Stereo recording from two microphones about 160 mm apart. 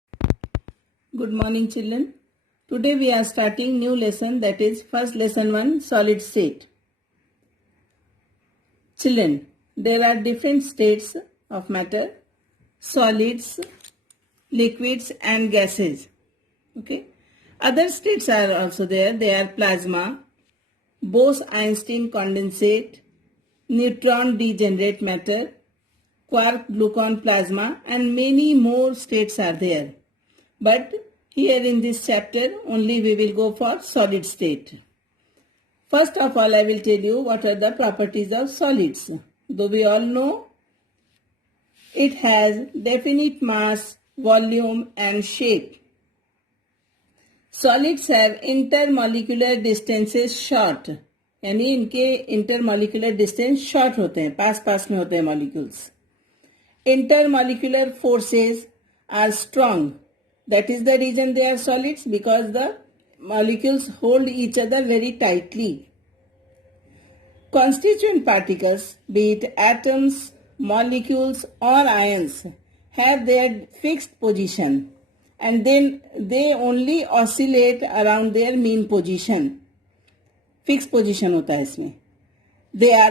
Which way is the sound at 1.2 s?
30° right (ahead or behind).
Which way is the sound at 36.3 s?
30° right (ahead or behind).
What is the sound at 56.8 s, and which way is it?
A woman's voice, 30° right (ahead or behind).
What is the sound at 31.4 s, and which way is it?
Speech, 30° right (ahead or behind).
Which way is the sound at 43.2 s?
30° right (ahead or behind).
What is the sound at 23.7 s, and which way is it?
Speech, 30° right (ahead or behind).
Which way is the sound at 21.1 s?
30° right (ahead or behind).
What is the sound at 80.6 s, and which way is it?
Speech, 35° right (ahead or behind).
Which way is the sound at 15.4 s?
35° right (ahead or behind).